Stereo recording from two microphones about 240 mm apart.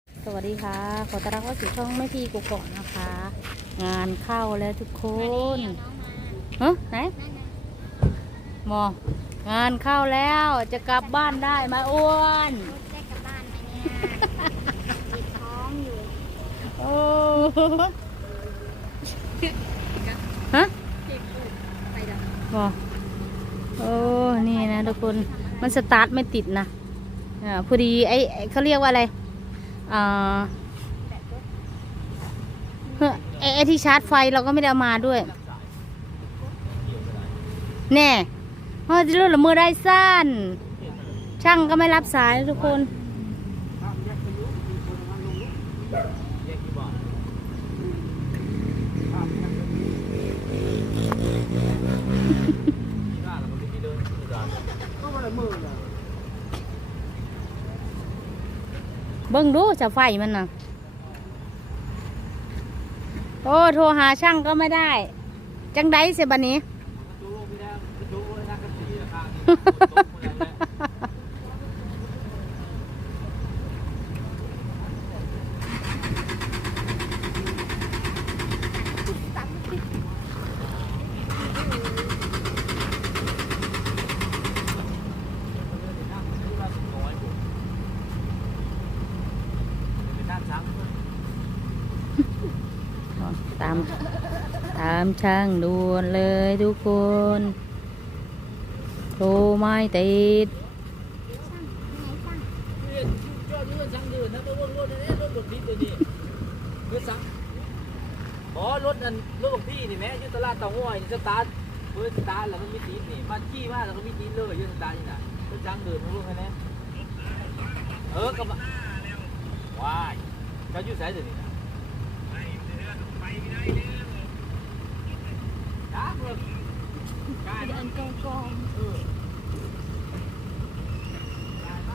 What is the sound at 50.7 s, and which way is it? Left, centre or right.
Vehicle, right.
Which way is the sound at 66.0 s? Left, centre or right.
Centre.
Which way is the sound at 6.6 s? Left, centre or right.
Centre.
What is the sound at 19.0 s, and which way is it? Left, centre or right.
Vehicle, right.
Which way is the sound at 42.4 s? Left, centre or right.
Right.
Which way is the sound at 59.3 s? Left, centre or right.
Centre.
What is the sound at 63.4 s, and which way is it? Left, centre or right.
Speech, centre.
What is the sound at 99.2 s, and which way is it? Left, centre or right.
Speech, centre.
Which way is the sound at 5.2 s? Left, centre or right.
Right.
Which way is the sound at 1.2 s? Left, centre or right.
Left.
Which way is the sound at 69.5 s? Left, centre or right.
Centre.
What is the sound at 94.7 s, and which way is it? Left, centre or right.
Speech, centre.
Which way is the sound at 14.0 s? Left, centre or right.
Left.